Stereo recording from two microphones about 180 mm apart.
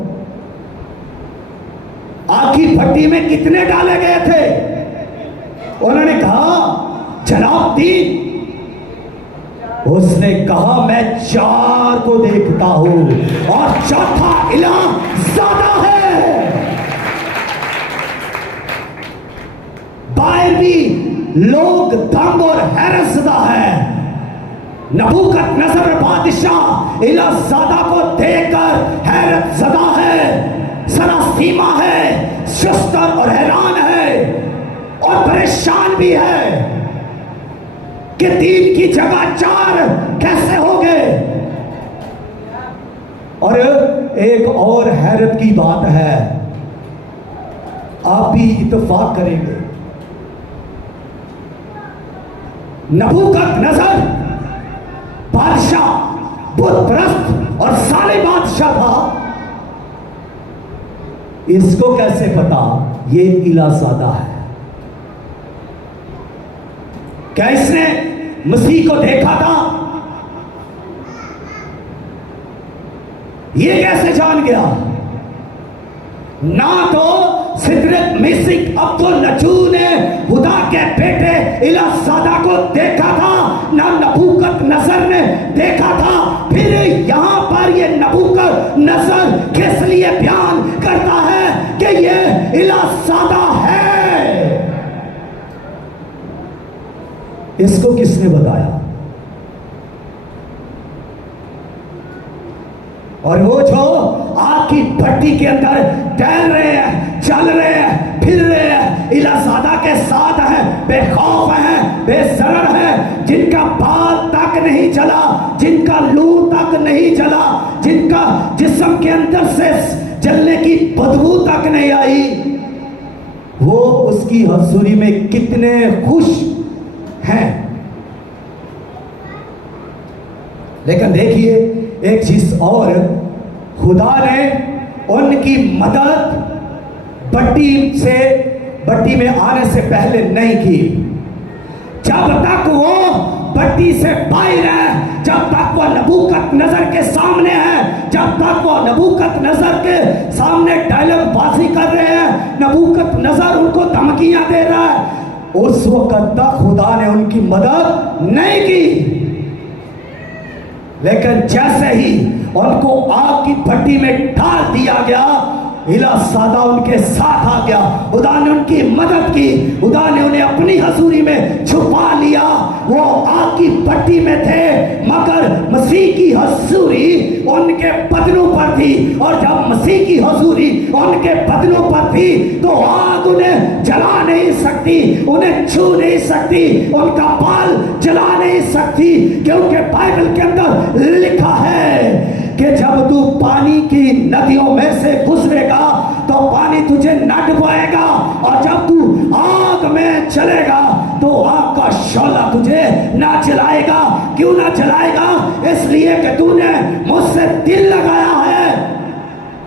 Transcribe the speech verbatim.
आखी भट्टी में कितने डाले गए थे? उन्होंने कहा जनाब तीन। उसने कहा मैं चार को देखता हूं और चौथा इलाम ज्यादा है। बाहर भी लोग दंग और हैरत ज़दा है। नबूकत नजर बादशाह इला ज़ादा को देखकर हैरत ज़दा है, सरासीमा है, सुस्तर और हैरान है और परेशान भी है कि तीन की जगह चार कैसे हो गए। और एक और हैरत की बात है, आप भी इत्तेफाक करेंगे, नबूकत नजर बादशाह बुत परस्त और साले बादशाह था। इसको कैसे पता ये इला ज़ादा है? क्या इसने मसीह को देखा था? ये कैसे जान गया? ना तो सिदरत मिसिक अब्दुल नजू ने खुदा के बेटे इला ज़ादा को देखा था, ना नबूकत नजर ने देखा था। फिर यहां पर ये नबूकत नजर किस लिए बयान करता है कि ये इला ज़ादा है? इसको किसने बताया? और वो जो आग की भट्टी के अंदर टहल रहे हैं, चल रहे हैं, फिर रहे हैं, इला ज़ादा के साथ हैं, बेखौफ हैं, बेसरर हैं, जिनका बाल तक नहीं चला, जिनका लू तक नहीं चला, जिनका जिस्म के अंदर से जलने की बदबू तक नहीं आई, वो उसकी हजूरी में कितने खुश हैं। लेकिन देखिए एक चीज और, खुदा ने उनकी मदद भट्टी से भट्टी में आने से पहले नहीं की। जब तक वो भट्टी से बाहर है, जब तक वो नबूकत नजर के सामने है, जब तक वो नबूकत नजर के सामने डायलॉग बाजी कर रहे हैं, नबूकत नजर उनको धमकियां दे रहा है, उस वक्त तक खुदा ने उनकी मदद नहीं की। लेकिन जैसे ही उनको आग की भट्टी में डाल दिया गया, इला ज़ादा उनके साथ आ गया, खुदा ने उनकी मदद की, खुदा ने उन्हें अपनी हजूरी में छुपा लिया। वो आग की भट्टी में थे मगर मसीह की हजूरी उनके बदनों पर थी, और जब मसीह की हजूरी उनके बदनों पर थी तो आग उन्हें जला नहीं सकती, उन्हें छू नहीं सकती, उनका बाल जला नहीं सकती, क्योंकि बाइबल के अंदर लिखा है कि जब तू पानी की नदियों में से गुजरेगा तो पानी तुझे न डुबाएगा, और जब तू आग में चलेगा तो आग का शोला तुझे ना जलाएगा। क्यों ना जलाएगा? इसलिए कि तूने मुझसे दिल लगाया है।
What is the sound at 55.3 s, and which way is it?
A man's voice, 45° right (ahead or behind).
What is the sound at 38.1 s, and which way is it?
Speech, 45° right (ahead or behind).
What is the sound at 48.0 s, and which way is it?
Speech, 45° right (ahead or behind).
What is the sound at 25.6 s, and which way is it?
Speech, 45° right (ahead or behind).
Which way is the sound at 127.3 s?
45° right (ahead or behind).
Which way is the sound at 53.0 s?
45° right (ahead or behind).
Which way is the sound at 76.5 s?
45° right (ahead or behind).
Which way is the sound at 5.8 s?
45° right (ahead or behind).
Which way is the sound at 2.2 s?
45° right (ahead or behind).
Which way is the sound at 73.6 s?
45° right (ahead or behind).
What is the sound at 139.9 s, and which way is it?
A man's voice, 45° right (ahead or behind).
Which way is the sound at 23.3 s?
45° right (ahead or behind).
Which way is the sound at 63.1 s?
45° right (ahead or behind).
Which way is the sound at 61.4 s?
45° right (ahead or behind).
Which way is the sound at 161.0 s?
45° right (ahead or behind).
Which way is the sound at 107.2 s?
45° right (ahead or behind).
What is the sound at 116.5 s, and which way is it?
Speech, 45° right (ahead or behind).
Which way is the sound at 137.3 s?
45° right (ahead or behind).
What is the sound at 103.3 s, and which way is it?
A man's voice, 45° right (ahead or behind).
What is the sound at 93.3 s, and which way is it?
Sheep, 45° right (ahead or behind).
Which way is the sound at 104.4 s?
45° right (ahead or behind).